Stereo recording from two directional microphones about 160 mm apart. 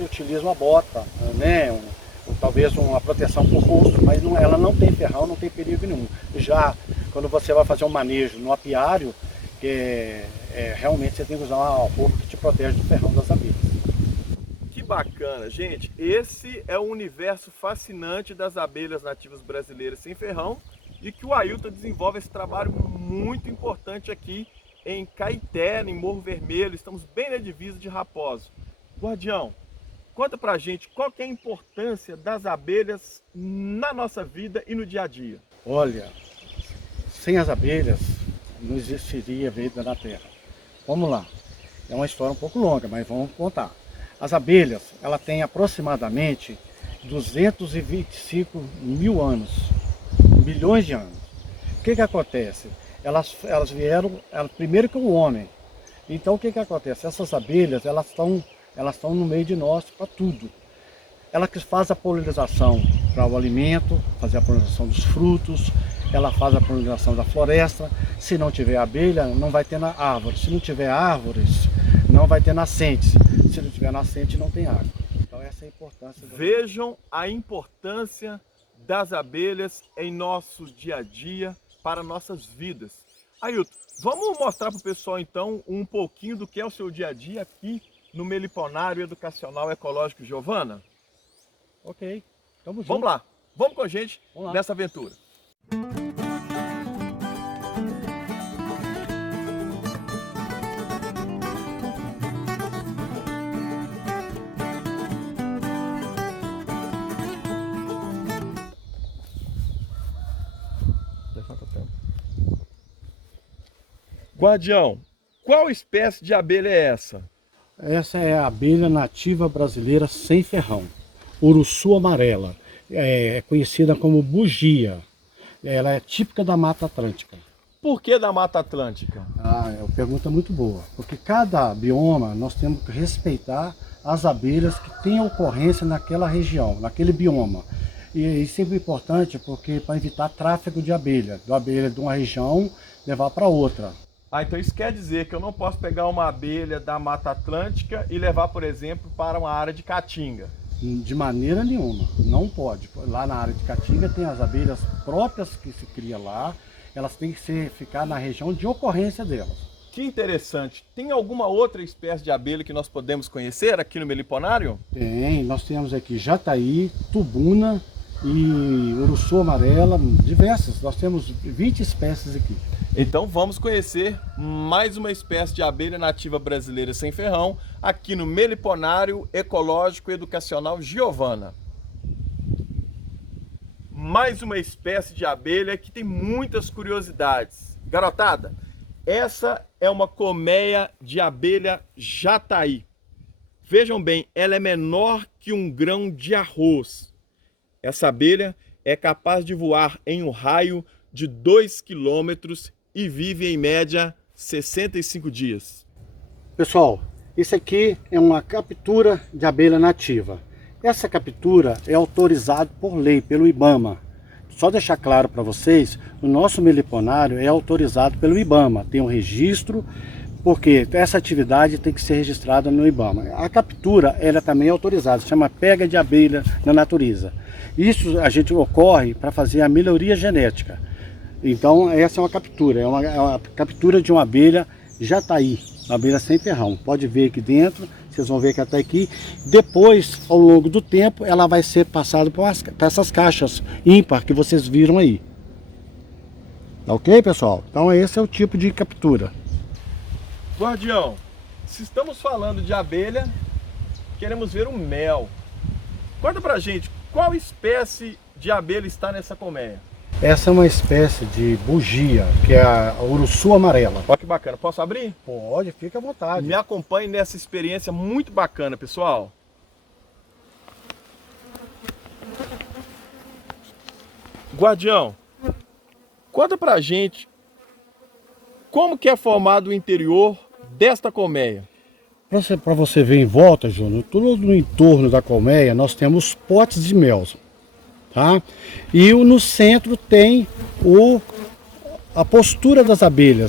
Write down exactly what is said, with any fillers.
utiliza uma bota, né, um, ou talvez uma proteção para o rosto, mas não, ela não tem ferrão, não tem perigo nenhum. Já quando você vai fazer um manejo no apiário, é, é, realmente você tem que usar uma roupa que te protege do ferrão das abelhas. Que bacana, gente! Esse é o universo fascinante das abelhas nativas brasileiras sem ferrão e que o Ailton desenvolve esse trabalho muito importante aqui em Caeté, em Morro Vermelho. Estamos bem na divisa de Raposo. Guardião, conta pra gente qual que é a importância das abelhas na nossa vida e no dia a dia. Olha, sem as abelhas não existiria vida na Terra. Vamos lá, é uma história um pouco longa, mas vamos contar. As abelhas, ela tem aproximadamente duzentos e vinte e cinco mil anos, milhões de anos. O que que acontece? Elas, elas vieram, elas, primeiro que o homem. Então o que que acontece? Essas abelhas, elas estão elas estão no meio de nós para tudo. Ela que faz a polinização para o alimento, fazer a polinização dos frutos, ela faz a polinização da floresta. Se não tiver abelha, não vai ter na árvore. Se não tiver árvores, não vai ter nascentes. Se não tiver nascente, não tem água. Então essa é a importância. Vejam a importância das abelhas em nosso dia a dia, para nossas vidas. Ailton, vamos mostrar para o pessoal então um pouquinho do que é o seu dia a dia aqui no Meliponário Educacional Ecológico Giovana? Ok, tamo junto. Vamos lá, vamos com a gente nessa aventura. Guardião, qual espécie de abelha é essa? Essa é a abelha nativa brasileira sem ferrão, uruçu amarela, é conhecida como bugia. Ela é típica da Mata Atlântica. Por que da Mata Atlântica? Ah, é uma pergunta muito boa, porque cada bioma nós temos que respeitar as abelhas que têm ocorrência naquela região, naquele bioma. E isso é importante porque para evitar tráfego de abelha, da abelha de uma região levar para outra. Ah, então isso quer dizer que eu não posso pegar uma abelha da Mata Atlântica e levar, por exemplo, para uma área de Caatinga? De maneira nenhuma, não pode. Lá na área de Caatinga tem as abelhas próprias que se cria lá, elas têm que ser, ficar na região de ocorrência delas. Que interessante. Tem alguma outra espécie de abelha que nós podemos conhecer aqui no Meliponário? Tem, nós temos aqui jataí, tubuna e uruçu amarela, diversas. Nós temos vinte espécies aqui. Então vamos conhecer mais uma espécie de abelha nativa brasileira sem ferrão aqui no Meliponário Ecológico Educacional Giovana. Mais uma espécie de abelha que tem muitas curiosidades. Garotada, essa é uma colmeia de abelha jataí. Vejam bem, ela é menor que um grão de arroz. Essa abelha é capaz de voar em um raio de dois quilômetros e vive em média sessenta e cinco dias. Pessoal, isso aqui é uma captura de abelha nativa. Essa captura é autorizada por lei, pelo IBAMA. Só deixar claro para vocês, o nosso Meliponário é autorizado pelo IBAMA, tem um registro, porque essa atividade tem que ser registrada no IBAMA. A captura, ela também é autorizada, se chama pega de abelha na natureza. Isso a gente ocorre para fazer a melhoria genética. Então essa é uma captura, é uma, é uma captura de uma abelha jataí, uma abelha sem ferrão. Pode ver aqui dentro, vocês vão ver que ela está aqui. Depois, ao longo do tempo, ela vai ser passada por, umas, por essas caixas ímpar que vocês viram aí. Tá ok, pessoal? Então esse é o tipo de captura. Guardião, se estamos falando de abelha, queremos ver o mel. Conta pra gente, qual espécie de abelha está nessa colmeia? Essa é uma espécie de bugia, que é a uruçu amarela. Olha que bacana, posso abrir? Pode, fica à vontade. Me acompanhe nessa experiência muito bacana, pessoal. Guardião, conta pra gente como que é formado o interior desta colmeia. Para você, para você ver em volta, Júnior, tudo no entorno da colmeia nós temos potes de mel. Tá? E no centro tem o, a postura das abelhas.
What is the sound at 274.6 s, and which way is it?
Speech, 10° right (ahead or behind).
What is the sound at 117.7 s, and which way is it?
Speech, 30° right (ahead or behind).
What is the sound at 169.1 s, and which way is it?
Speech, 30° right (ahead or behind).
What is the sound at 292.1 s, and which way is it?
Speech, 50° left (ahead or behind).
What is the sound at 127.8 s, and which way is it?
Speech, 30° left (ahead or behind).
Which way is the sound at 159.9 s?
25° left (ahead or behind).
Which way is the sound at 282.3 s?
55° left (ahead or behind).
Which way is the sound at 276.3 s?
25° right (ahead or behind).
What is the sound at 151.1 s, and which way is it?
Speech, 20° right (ahead or behind).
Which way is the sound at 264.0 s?
15° right (ahead or behind).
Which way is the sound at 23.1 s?
10° left (ahead or behind).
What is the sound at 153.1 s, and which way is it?
Speech, 20° right (ahead or behind).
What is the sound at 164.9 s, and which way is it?
Speech, 30° right (ahead or behind).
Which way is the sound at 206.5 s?
10° left (ahead or behind).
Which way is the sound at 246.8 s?
25° left (ahead or behind).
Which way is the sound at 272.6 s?
20° left (ahead or behind).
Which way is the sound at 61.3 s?
5° right (ahead or behind).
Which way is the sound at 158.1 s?
10° right (ahead or behind).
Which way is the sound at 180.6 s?
25° left (ahead or behind).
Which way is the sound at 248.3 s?
10° left (ahead or behind).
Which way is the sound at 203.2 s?
55° left (ahead or behind).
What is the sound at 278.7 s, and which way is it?
A man's voice, 35° right (ahead or behind).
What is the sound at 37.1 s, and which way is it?
Speech, centre (ahead or behind).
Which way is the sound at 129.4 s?
25° right (ahead or behind).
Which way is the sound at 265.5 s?
10° left (ahead or behind).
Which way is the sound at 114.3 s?
65° left (ahead or behind).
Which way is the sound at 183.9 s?
5° left (ahead or behind).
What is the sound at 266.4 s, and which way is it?
Speech, 20° right (ahead or behind).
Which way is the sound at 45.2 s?
Centre (ahead or behind).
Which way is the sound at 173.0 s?
20° left (ahead or behind).